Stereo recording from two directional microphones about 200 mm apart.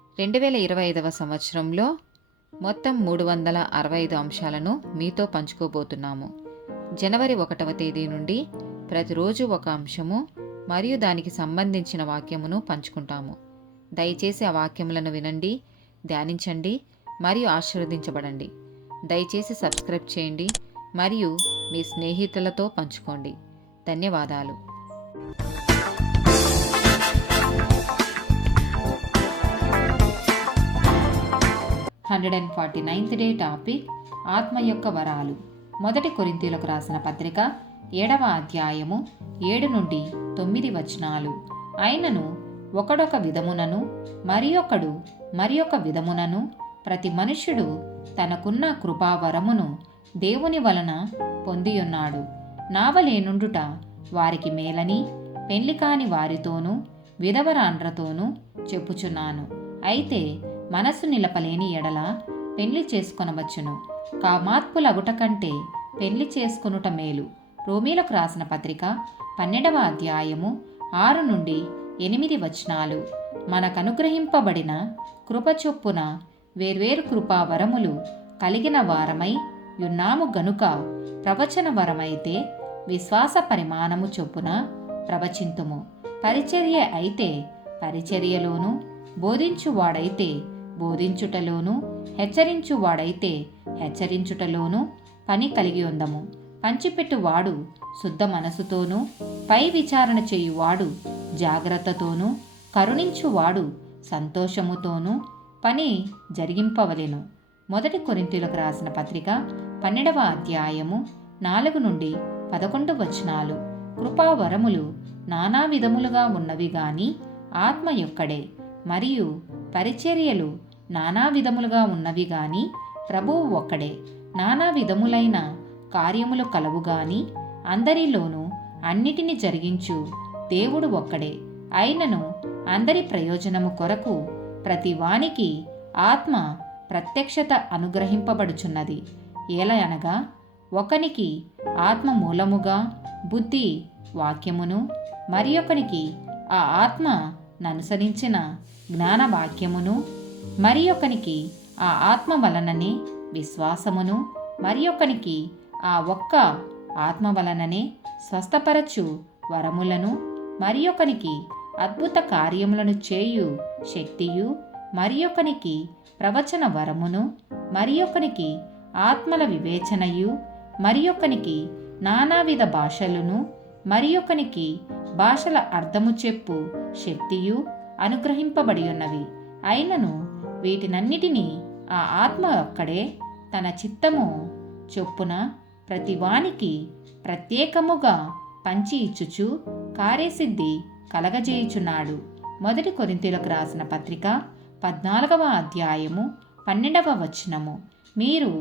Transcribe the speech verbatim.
రెండు వేల ఇరవై ఐదవ సంవత్సరంలో మొత్తం మూడు వందల అరవై ఐదు అంశాలను మీతో పంచుకోబోతున్నాము. జనవరి ఒకటవ తేదీ నుండి ప్రతిరోజు ఒక అంశము మరియు దానికి సంబంధించిన వాక్యమును పంచుకుంటాము. దయచేసి ఆ వాక్యములను వినండి, ధ్యానించండి మరియు ఆశీర్వదించబడండి. దయచేసి సబ్స్క్రైబ్ చేయండి మరియు మీ స్నేహితులతో పంచుకోండి. ధన్యవాదాలు. Hundred and forty ninth day topic ఆత్మ యొక్క వరాలు. మొదటి కొరింథీయులకు రాసిన పత్రిక ఏడవ అధ్యాయము ఏడు నుండి తొమ్మిది వచనాలు. అయినను ఒకడొక విధమునను మరి ఒకడు మరి ఒక విధమునను, ప్రతి మనుష్యుడు తనకున్న కృపావరమును దేవుని వలన పొందియున్నాడు. నావలేనుండుట వారికి మేలని పెళ్లి కాని వారితోనూ విధవరాండ్రతోనూ చెప్పుచున్నాను. అయితే మనసు నిలపలేని ఎడల పెళ్లి చేసుకొనవచ్చును. కామాత్ములగుట కంటే పెళ్లి చేసుకొనుట మేలు. రోమీలకు రాసిన పత్రిక పన్నెండవ అధ్యాయము ఆరు నుండి ఎనిమిది వచనాలు. మనకనుగ్రహింపబడిన కృప చొప్పున వేర్వేరు కృపా వరములు కలిగిన వారమై యున్నాము గనుక, ప్రవచన వరమైతే విశ్వాస పరిమాణము చొప్పున ప్రవచింతుము. పరిచర్య అయితే పరిచర్యలోను, బోధించువాడైతే బోధించుటలోను, హెచ్చరించువాడైతే హెచ్చరించుటలోను పని కలిగి ఉందము. పంచిపెట్టువాడు శుద్ధ మనసుతోనూ, పై విచారణ చేయువాడు జాగ్రత్తతోనూ, కరుణించువాడు సంతోషముతోనూ పని జరిగింపవలెను. మొదటి కొరింథీయులకు రాసిన పత్రిక పన్నెండవ అధ్యాయము నాలుగు నుండి పదకొండు వచనాలు. కృపావరములు నానా విధములుగా ఉన్నవి గాని ఆత్మ యొక్కడే, మరియు పరిచర్యలు నానా విధములుగా ఉన్నవి గాని ప్రభువు ఒక్కడే. నానా విధములైన కార్యములు కలవు గాని అందరిలోనూ అన్నిటిని జరిగించు దేవుడు ఒక్కడే. అయినను అందరి ప్రయోజనము కొరకు ప్రతి వానికి ఆత్మ ప్రత్యక్షత అనుగ్రహింపబడుచున్నది. ఏలయనగా ఒకనికి ఆత్మ మూలముగా బుద్ధి వాక్యమును, మరి ఒకనికి ఆ ఆత్మ ననుసరించిన జ్ఞాన వాక్యమును, మరి ఒకనికి ఆ ఆత్మ వలననే విశ్వాసమును, మరి ఒకనికి ఆ ఒక్క ఆత్మ వలననే స్వస్థపరచు వరములను, మరి ఒకనికి అద్భుత కార్యములను చేయు శక్తియు, మరి ఒకనికి ప్రవచన వరమును, మరి ఒకనికి ఆత్మల వివేచనయు, మరి ఒకనికి నానావిధ భాషలను, మరి ఒకనికి భాషల అర్థము చెప్పు శక్తియు అనుగ్రహింపబడి ఉన్నవి. అయినను వీటినన్నిటినీ ఆ ఆత్మ ఒక్కడే తన చిత్తము చొప్పున ప్రతివానికి ప్రత్యేకముగా పంచి ఇచ్చుచు కార్యసిద్ధి కలగజేయుచున్నాడు. మొదటి కొరింథీయులకు రాసిన పత్రిక పద్నాలుగవ అధ్యాయము పన్నెండవ వచనము. మీరు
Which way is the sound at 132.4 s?
30° right (ahead or behind).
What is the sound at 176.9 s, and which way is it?
Speech, 35° right (ahead or behind).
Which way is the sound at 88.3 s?
30° right (ahead or behind).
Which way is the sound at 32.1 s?
30° right (ahead or behind).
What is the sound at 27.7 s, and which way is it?
Music, centre (ahead or behind).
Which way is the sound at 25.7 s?
Centre (ahead or behind).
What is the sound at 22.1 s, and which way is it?
Speech, 45° right (ahead or behind).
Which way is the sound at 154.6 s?
30° right (ahead or behind).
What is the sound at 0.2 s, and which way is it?
Speech, 45° right (ahead or behind).